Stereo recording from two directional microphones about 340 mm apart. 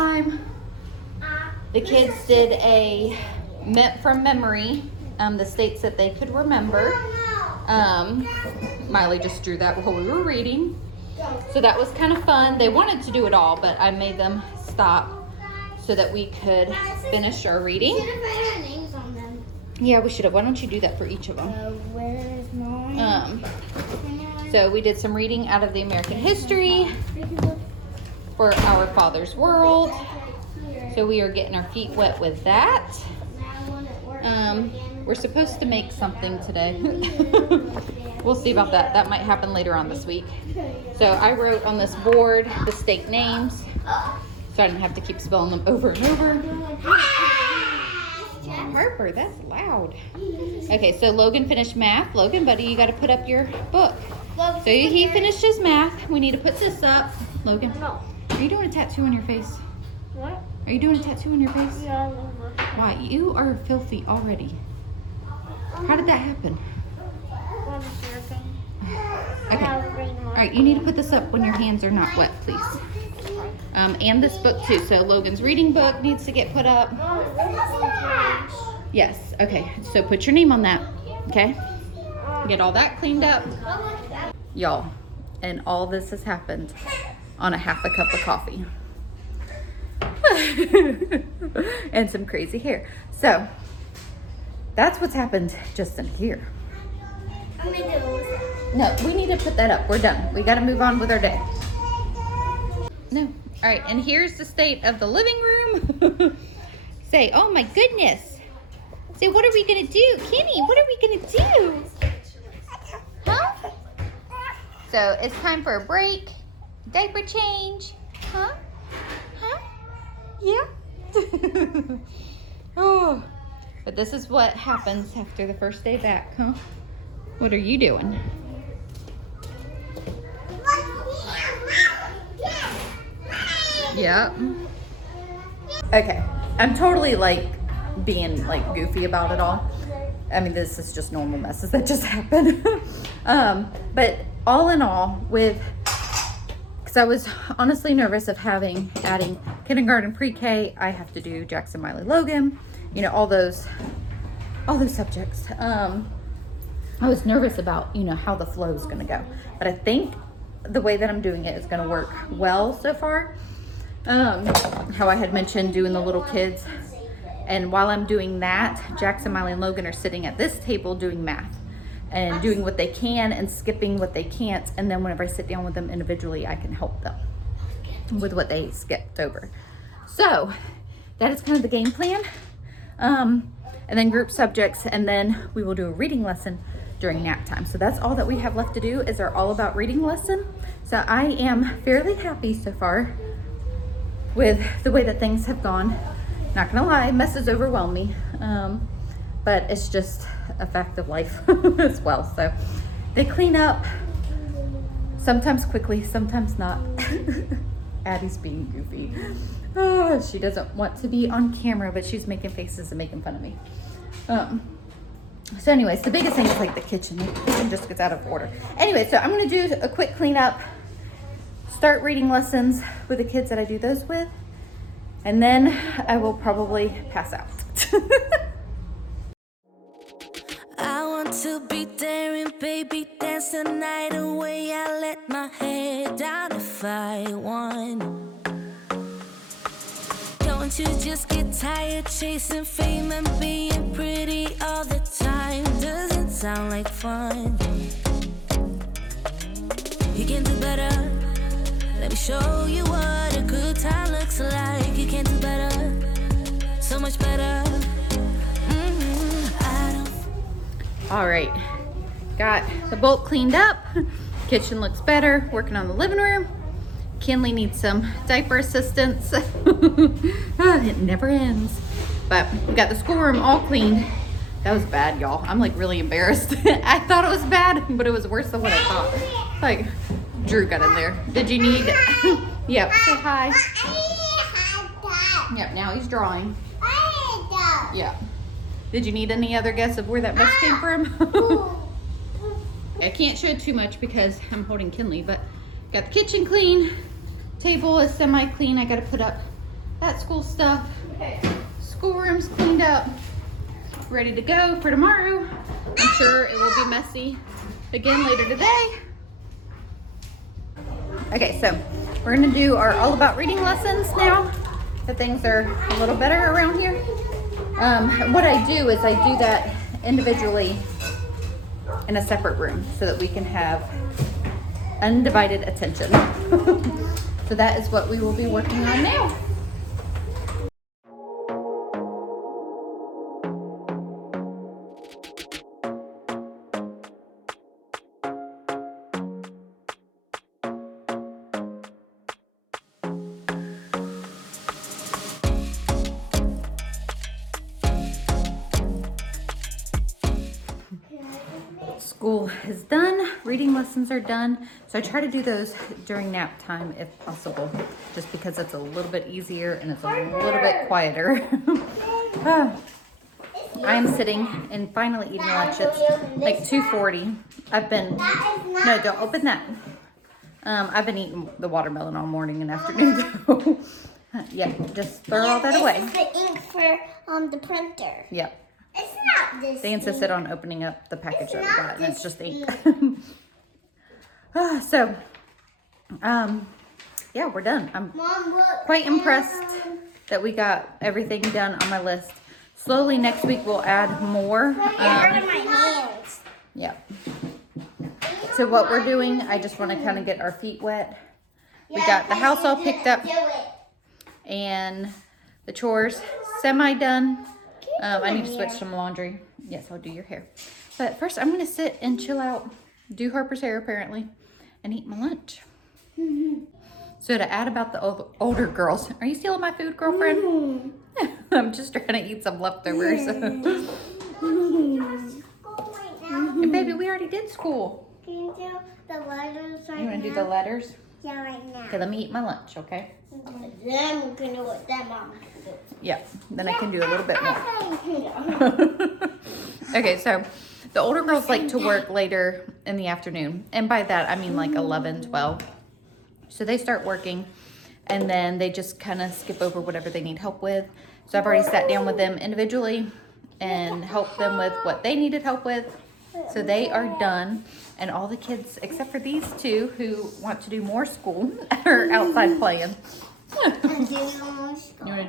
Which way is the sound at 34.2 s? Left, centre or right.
Centre.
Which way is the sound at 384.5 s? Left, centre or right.
Centre.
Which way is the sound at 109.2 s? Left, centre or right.
Right.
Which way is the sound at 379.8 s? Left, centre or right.
Centre.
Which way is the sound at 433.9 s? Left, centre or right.
Centre.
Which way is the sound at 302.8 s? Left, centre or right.
Centre.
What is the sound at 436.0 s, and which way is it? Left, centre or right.
A child's voice, centre.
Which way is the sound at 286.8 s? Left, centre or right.
Centre.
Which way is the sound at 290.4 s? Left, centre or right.
Left.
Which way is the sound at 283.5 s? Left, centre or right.
Centre.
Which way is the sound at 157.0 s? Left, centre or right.
Centre.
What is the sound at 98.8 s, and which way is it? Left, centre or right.
A woman's voice, centre.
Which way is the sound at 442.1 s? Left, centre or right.
Centre.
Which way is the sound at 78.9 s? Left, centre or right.
Right.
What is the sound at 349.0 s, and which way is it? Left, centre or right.
Music, centre.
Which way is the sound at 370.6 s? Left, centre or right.
Centre.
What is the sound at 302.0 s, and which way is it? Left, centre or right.
A woman's voice, centre.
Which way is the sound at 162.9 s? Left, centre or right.
Centre.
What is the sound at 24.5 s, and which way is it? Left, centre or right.
A woman's voice, centre.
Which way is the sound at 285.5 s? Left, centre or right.
Centre.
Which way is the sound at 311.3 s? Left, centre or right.
Centre.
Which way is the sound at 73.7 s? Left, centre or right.
Right.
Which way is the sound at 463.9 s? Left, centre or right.
Centre.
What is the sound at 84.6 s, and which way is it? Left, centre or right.
Speech, centre.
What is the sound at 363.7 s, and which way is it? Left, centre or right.
A woman's voice, centre.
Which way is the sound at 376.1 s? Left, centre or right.
Right.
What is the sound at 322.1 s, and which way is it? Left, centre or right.
A woman's voice, centre.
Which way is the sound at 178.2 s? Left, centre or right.
Centre.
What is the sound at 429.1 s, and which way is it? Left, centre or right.
A woman's voice, centre.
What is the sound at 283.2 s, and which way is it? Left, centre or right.
A woman's voice, centre.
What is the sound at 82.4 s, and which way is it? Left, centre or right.
A woman's voice, centre.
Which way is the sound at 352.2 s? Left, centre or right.
Centre.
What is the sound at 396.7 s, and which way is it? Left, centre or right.
A woman's voice, centre.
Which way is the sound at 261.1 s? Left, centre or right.
Centre.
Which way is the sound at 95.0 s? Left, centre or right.
Centre.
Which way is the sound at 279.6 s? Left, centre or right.
Centre.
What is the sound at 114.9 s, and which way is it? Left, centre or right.
A woman's voice, centre.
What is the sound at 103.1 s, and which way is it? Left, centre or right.
A woman's voice, centre.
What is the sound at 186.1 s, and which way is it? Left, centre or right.
A woman's voice, centre.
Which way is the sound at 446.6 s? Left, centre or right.
Centre.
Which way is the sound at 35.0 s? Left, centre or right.
Centre.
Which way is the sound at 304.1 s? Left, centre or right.
Centre.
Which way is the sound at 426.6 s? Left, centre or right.
Centre.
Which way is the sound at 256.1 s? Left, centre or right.
Centre.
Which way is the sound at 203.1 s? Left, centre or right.
Centre.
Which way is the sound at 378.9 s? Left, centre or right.
Left.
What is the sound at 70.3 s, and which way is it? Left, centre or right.
A woman's voice, right.